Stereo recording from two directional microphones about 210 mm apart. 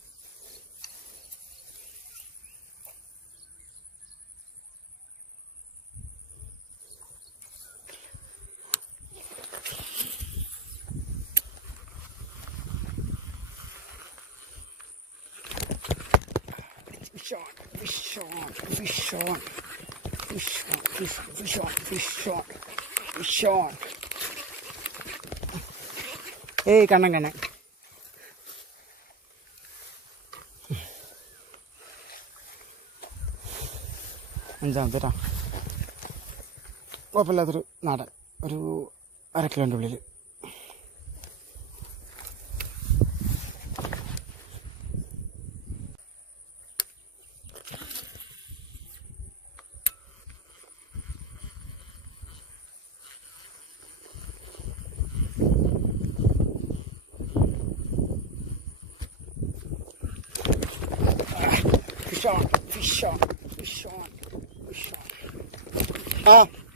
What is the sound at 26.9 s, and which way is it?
Speech, 45° right (ahead or behind).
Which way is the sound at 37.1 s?
30° right (ahead or behind).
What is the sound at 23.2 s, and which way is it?
Speech, 40° right (ahead or behind).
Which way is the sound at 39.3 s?
30° right (ahead or behind).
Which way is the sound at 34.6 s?
30° right (ahead or behind).